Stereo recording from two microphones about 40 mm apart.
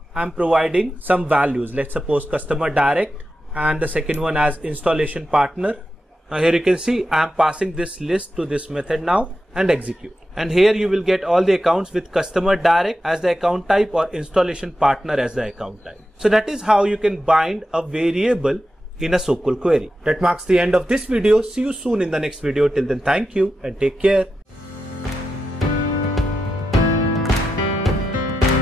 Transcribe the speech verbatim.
I'm providing some values. Let's suppose customer direct and the second one as installation partner. Now here you can see I'm passing this list to this method now and execute. And here you will get all the accounts with customer direct as the account type or installation partner as the account type. So that is how you can bind a variable in a S Q L query. That marks the end of this video. See you soon in the next video. Till then, thank you and take care.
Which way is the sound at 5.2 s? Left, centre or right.
Right.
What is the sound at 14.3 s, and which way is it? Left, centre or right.
A man's voice, centre.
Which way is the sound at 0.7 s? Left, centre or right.
Right.